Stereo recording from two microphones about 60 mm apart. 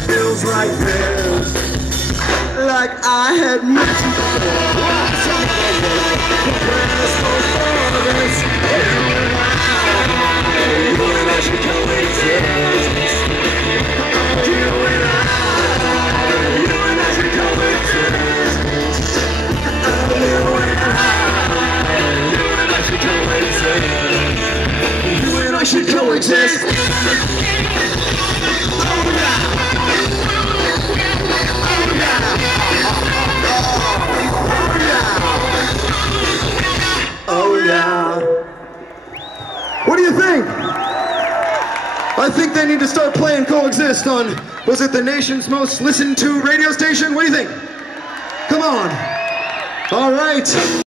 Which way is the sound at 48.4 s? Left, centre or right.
Centre.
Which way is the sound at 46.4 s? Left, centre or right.
Centre.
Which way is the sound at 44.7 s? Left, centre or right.
Centre.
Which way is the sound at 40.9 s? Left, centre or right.
Centre.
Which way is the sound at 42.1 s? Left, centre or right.
Centre.